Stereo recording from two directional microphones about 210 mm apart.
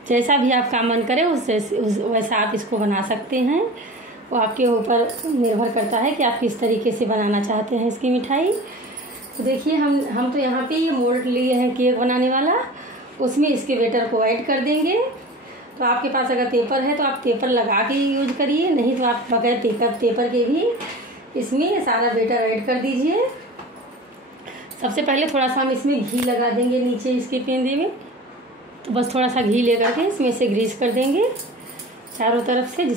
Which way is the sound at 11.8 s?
40° right (ahead or behind).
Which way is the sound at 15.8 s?
40° right (ahead or behind).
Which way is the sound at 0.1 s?
35° right (ahead or behind).